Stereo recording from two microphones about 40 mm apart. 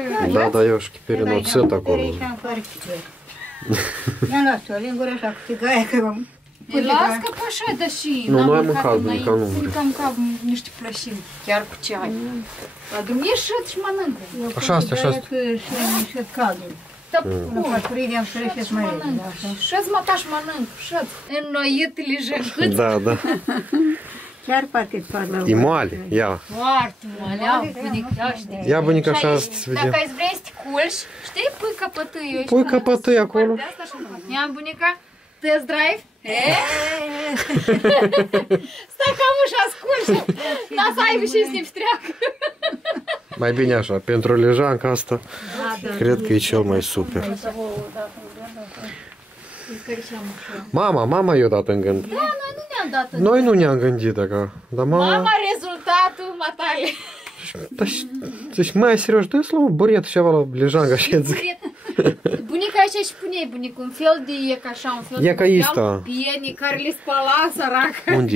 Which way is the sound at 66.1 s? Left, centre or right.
Left.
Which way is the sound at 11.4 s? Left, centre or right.
Centre.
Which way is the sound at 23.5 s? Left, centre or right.
Right.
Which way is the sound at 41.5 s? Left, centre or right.
Centre.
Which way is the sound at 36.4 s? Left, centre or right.
Right.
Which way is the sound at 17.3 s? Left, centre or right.
Right.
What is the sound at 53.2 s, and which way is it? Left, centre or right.
Speech, right.